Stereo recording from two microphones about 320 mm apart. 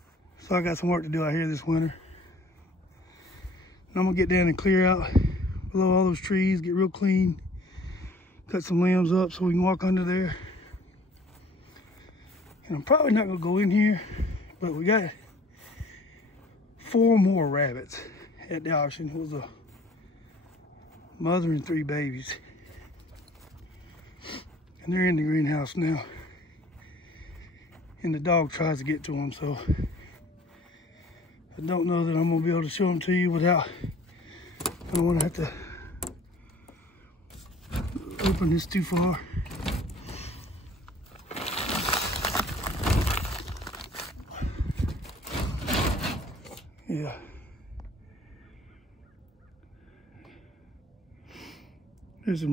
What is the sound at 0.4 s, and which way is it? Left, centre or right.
Speech, centre.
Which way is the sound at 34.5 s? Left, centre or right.
Centre.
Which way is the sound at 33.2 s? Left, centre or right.
Centre.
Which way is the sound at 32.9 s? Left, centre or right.
Left.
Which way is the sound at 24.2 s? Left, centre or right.
Centre.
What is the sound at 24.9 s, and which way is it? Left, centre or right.
Speech, centre.